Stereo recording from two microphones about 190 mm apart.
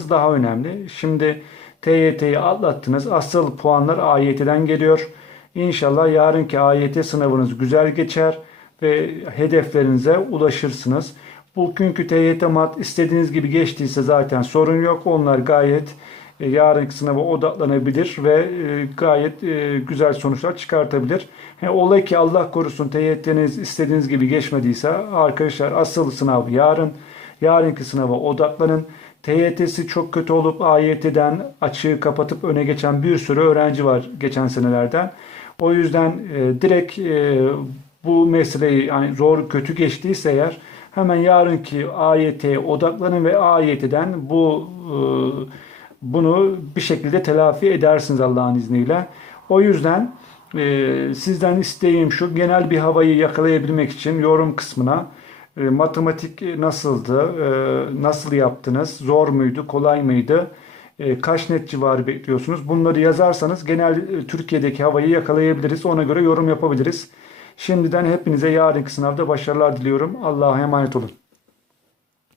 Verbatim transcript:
daha önemli. Şimdi T Y T'yi atlattınız. Asıl puanlar A Y T'den geliyor. İnşallah yarınki A Y T sınavınız güzel geçer ve hedeflerinize ulaşırsınız. Bugünkü T Y T mat istediğiniz gibi geçtiyse zaten sorun yok. Onlar gayet e, yarınki sınava odaklanabilir ve e, gayet e, güzel sonuçlar çıkartabilir. He, ola ki Allah korusun T Y T'niz istediğiniz gibi geçmediyse arkadaşlar asıl sınav yarın. Yarınki sınava odaklanın. T Y T'si çok kötü olup A Y T'den açığı kapatıp öne geçen bir sürü öğrenci var geçen senelerden. O yüzden e, direkt e, bu meseleyi yani zor kötü geçtiyse eğer hemen yarınki A Y T'ye odaklanın ve A Y T'den bu e, bunu bir şekilde telafi edersiniz Allah'ın izniyle. O yüzden e, sizden isteğim şu, genel bir havayı yakalayabilmek için yorum kısmına e, matematik nasıldı, e, nasıl yaptınız, zor muydu, kolay mıydı, e, kaç net civarı bekliyorsunuz, bunları yazarsanız genel e, Türkiye'deki havayı yakalayabiliriz, ona göre yorum yapabiliriz. Şimdiden hepinize yarınki sınavda başarılar diliyorum. Allah'a emanet olun.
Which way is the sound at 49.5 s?
35° left (ahead or behind).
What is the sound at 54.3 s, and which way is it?
Speech, 35° left (ahead or behind).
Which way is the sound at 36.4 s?
35° left (ahead or behind).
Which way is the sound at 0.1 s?
25° left (ahead or behind).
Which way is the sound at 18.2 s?
30° left (ahead or behind).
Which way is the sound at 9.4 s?
30° left (ahead or behind).